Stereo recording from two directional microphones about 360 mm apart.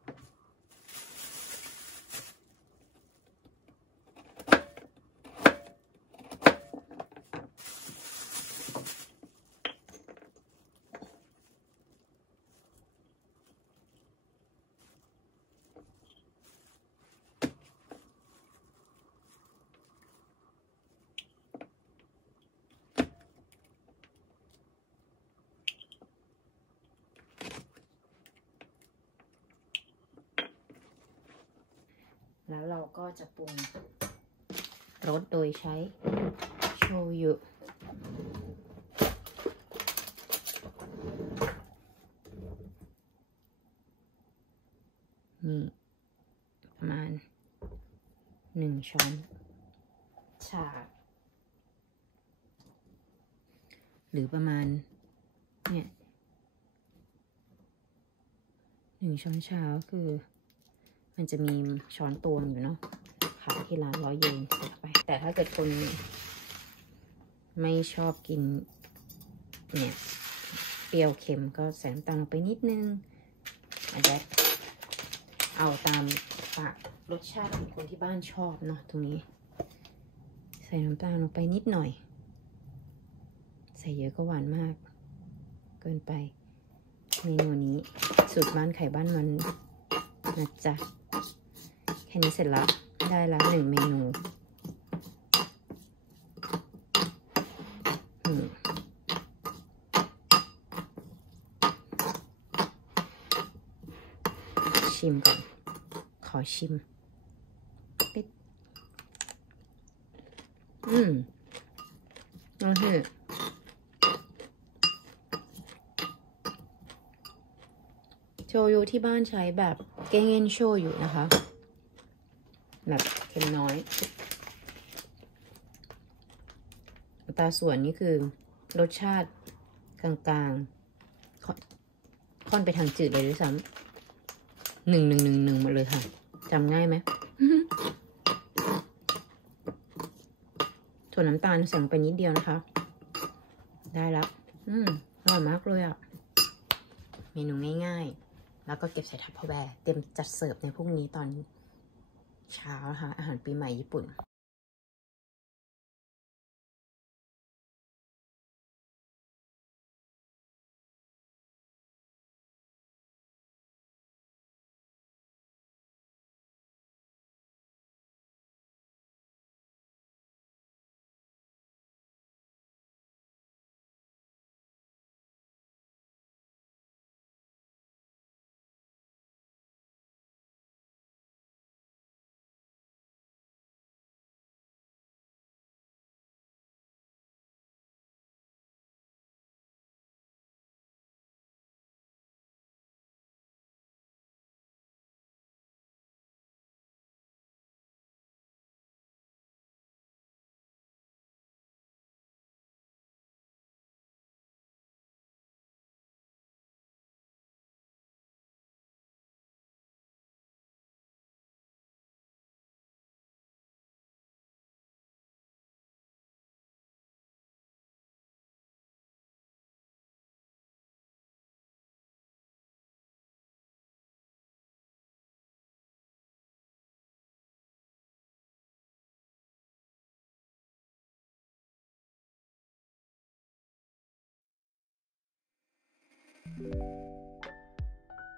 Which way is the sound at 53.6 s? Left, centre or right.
Right.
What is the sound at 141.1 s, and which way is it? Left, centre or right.
A woman's voice, right.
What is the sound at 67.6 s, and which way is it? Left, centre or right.
Speech, right.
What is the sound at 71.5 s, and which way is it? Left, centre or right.
Cutlery, right.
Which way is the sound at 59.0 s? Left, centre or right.
Right.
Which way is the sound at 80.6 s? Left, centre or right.
Right.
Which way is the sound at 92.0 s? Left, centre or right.
Right.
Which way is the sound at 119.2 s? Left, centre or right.
Centre.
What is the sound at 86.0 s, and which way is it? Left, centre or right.
Cutlery, right.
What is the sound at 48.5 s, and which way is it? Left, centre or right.
Speech, right.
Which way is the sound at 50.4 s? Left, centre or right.
Right.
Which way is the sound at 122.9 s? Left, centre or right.
Centre.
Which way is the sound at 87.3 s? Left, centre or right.
Right.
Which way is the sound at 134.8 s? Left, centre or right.
Centre.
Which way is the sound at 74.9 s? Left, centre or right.
Right.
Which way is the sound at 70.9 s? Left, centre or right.
Right.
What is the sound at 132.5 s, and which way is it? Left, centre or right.
A woman's voice, centre.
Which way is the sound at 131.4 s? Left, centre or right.
Centre.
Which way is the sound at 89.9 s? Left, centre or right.
Right.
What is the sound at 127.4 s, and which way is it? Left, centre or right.
A woman's voice, right.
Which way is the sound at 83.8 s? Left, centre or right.
Right.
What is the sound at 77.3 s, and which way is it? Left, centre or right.
Cutlery, right.